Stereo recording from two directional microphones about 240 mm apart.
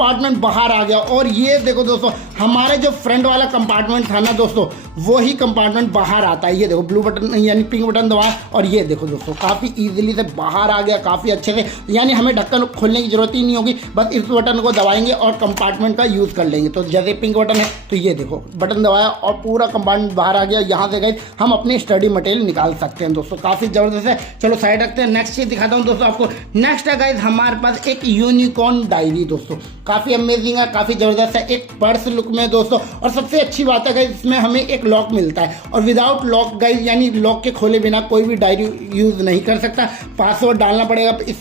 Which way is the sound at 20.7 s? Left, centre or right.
Centre.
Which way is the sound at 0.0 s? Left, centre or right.
Right.